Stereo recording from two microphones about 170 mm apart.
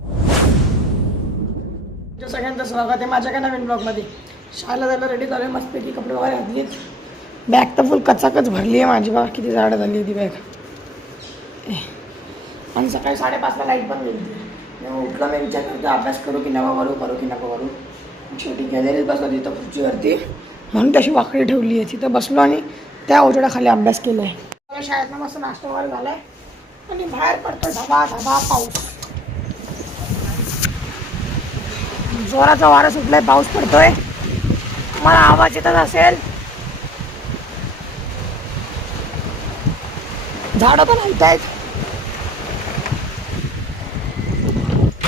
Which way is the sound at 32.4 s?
15° left (ahead or behind).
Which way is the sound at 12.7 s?
50° right (ahead or behind).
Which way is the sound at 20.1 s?
75° right (ahead or behind).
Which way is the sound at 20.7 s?
10° left (ahead or behind).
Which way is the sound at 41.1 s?
20° right (ahead or behind).